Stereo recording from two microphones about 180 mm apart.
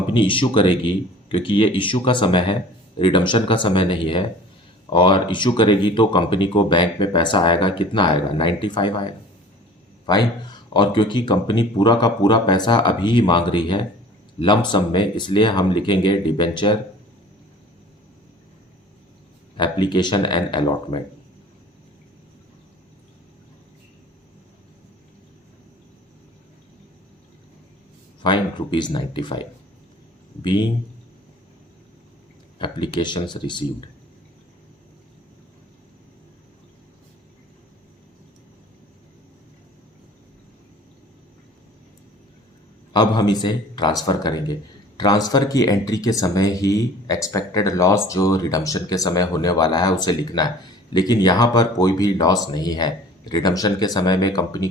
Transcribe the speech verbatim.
Company issue करेगी, क्योंकि ये इश्यू का समय है, रिडम्पशन का समय नहीं है, और इश्यू करेगी तो कंपनी को बैंक में पैसा आएगा, कितना आएगा, पचानवे आएगा, फाइन। और क्योंकि कंपनी पूरा का पूरा पैसा अभी ही मांग रही है लंप सम में, इसलिए हम लिखेंगे debenture application and allotment. Fine, rupees ninety five being applications received. अब हम इसे ट्रांसफ़र करेंगे। ट्रांसफ़र की एंट्री के समय ही एक्सपेक्टेड लॉस जो रिडम्पशन के समय होने वाला है उसे लिखना है, लेकिन यहाँ पर कोई भी लॉस नहीं है। रिडम्पशन के समय में कंपनी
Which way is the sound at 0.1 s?
30° left (ahead or behind).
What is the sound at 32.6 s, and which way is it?
Speech, 25° left (ahead or behind).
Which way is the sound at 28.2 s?
25° left (ahead or behind).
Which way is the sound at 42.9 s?
25° left (ahead or behind).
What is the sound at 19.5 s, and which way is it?
Speech, 25° left (ahead or behind).